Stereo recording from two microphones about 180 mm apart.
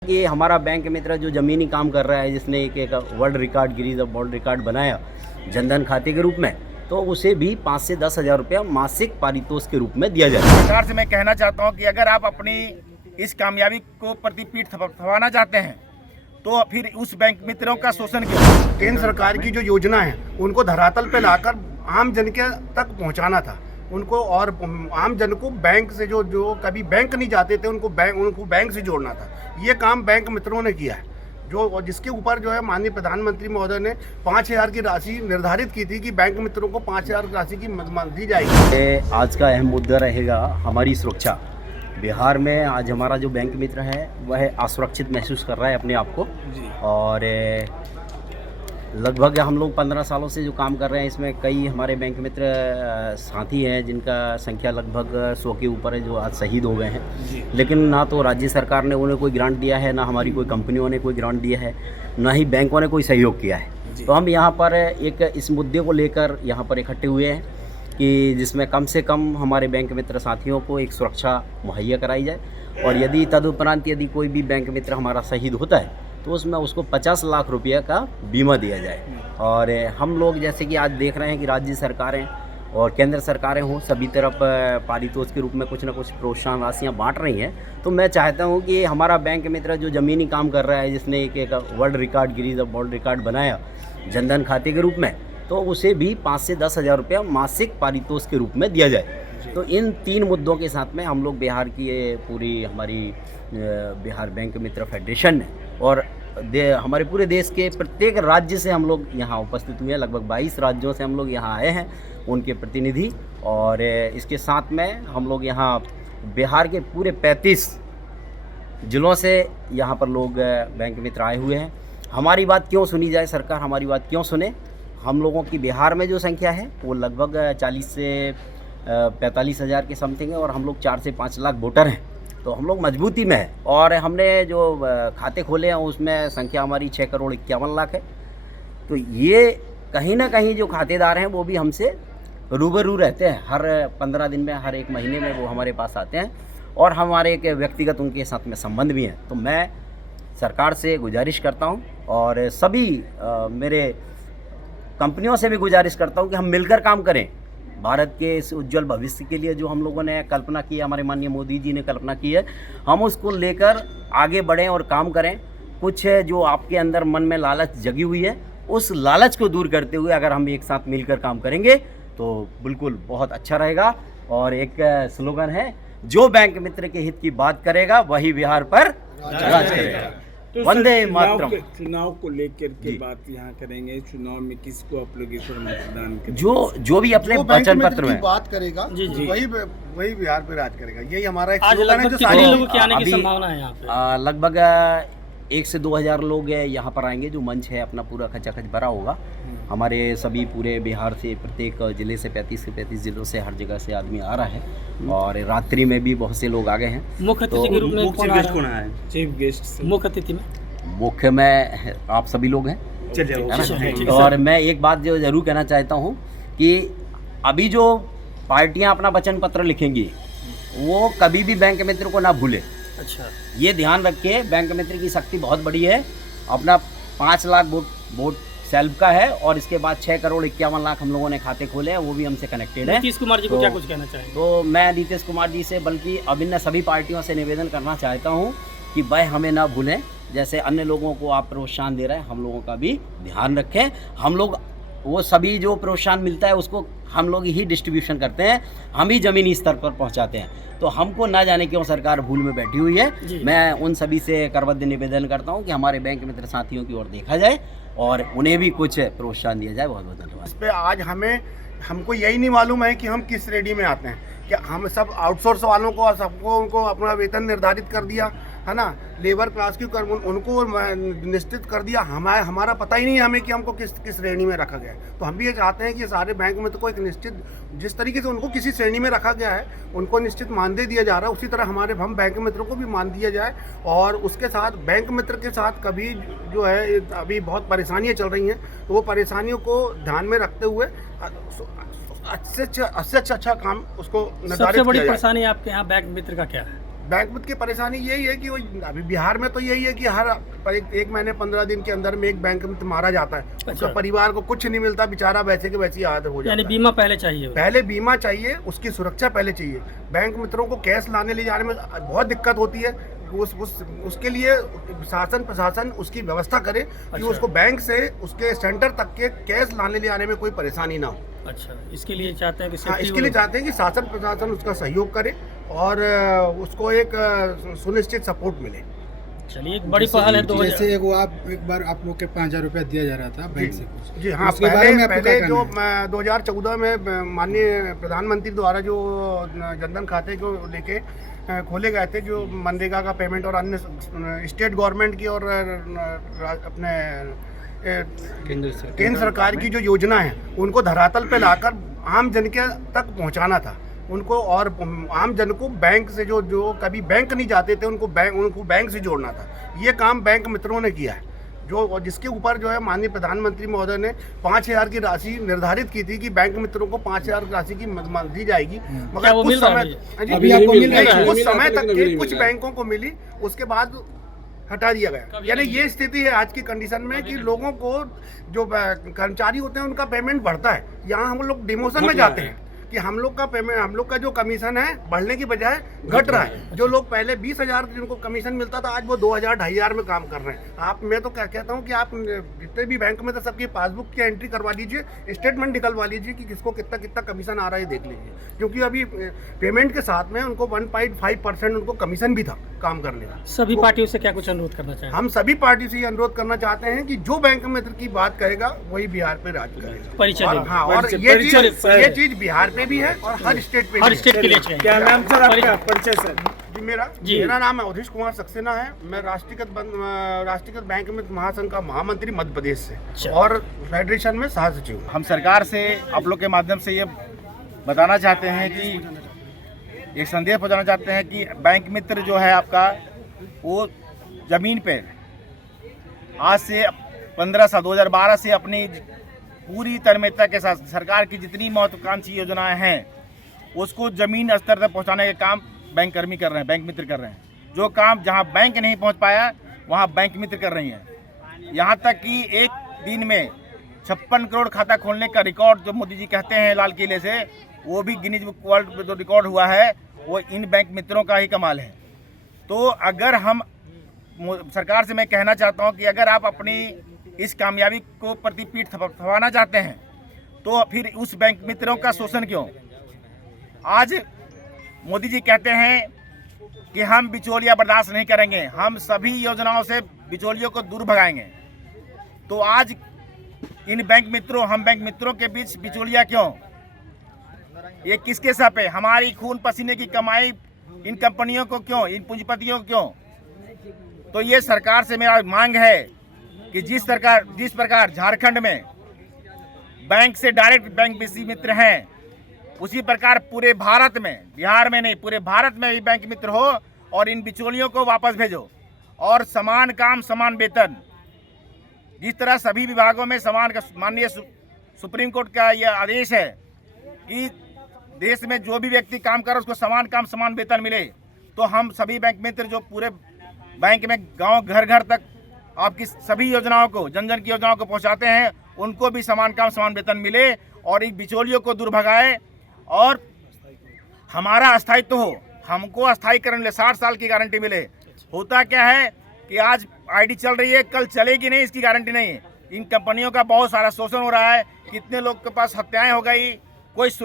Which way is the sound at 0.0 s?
20° right (ahead or behind).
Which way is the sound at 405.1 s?
5° left (ahead or behind).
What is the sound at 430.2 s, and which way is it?
Speech, 15° right (ahead or behind).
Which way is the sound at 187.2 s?
30° left (ahead or behind).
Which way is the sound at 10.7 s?
15° right (ahead or behind).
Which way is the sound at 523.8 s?
15° right (ahead or behind).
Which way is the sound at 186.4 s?
10° right (ahead or behind).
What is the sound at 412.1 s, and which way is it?
Speech, 5° left (ahead or behind).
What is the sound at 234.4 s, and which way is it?
Speech, 25° right (ahead or behind).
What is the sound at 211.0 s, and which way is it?
Speech, 20° right (ahead or behind).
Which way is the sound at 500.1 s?
15° right (ahead or behind).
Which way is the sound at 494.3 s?
15° right (ahead or behind).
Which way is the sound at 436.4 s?
15° right (ahead or behind).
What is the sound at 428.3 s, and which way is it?
Speech, 10° right (ahead or behind).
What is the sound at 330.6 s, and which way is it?
A man's voice, 65° right (ahead or behind).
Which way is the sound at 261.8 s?
5° left (ahead or behind).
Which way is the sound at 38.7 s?
20° right (ahead or behind).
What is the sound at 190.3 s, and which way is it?
Speech, 10° left (ahead or behind).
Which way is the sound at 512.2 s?
15° right (ahead or behind).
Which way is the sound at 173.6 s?
15° right (ahead or behind).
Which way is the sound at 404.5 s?
30° left (ahead or behind).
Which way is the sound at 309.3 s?
10° left (ahead or behind).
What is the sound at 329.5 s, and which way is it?
Speech, 35° left (ahead or behind).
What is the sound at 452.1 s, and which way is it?
A man's voice, 15° right (ahead or behind).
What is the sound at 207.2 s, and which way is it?
A man's voice, 35° left (ahead or behind).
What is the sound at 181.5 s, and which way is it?
Speech, 55° right (ahead or behind).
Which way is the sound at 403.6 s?
25° left (ahead or behind).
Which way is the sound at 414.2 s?
30° left (ahead or behind).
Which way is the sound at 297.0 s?
5° left (ahead or behind).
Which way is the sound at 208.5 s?
70° right (ahead or behind).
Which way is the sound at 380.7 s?
10° left (ahead or behind).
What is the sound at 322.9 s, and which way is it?
Speech, 15° left (ahead or behind).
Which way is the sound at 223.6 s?
30° right (ahead or behind).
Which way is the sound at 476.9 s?
15° right (ahead or behind).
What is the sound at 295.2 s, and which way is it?
Speech, 25° left (ahead or behind).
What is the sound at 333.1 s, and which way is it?
A man's voice, 65° right (ahead or behind).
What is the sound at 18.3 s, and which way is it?
Speech, centre (ahead or behind).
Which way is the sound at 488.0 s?
20° right (ahead or behind).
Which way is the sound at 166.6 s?
10° right (ahead or behind).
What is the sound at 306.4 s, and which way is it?
Speech, 25° left (ahead or behind).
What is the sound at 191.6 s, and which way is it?
A man's voice, 35° left (ahead or behind).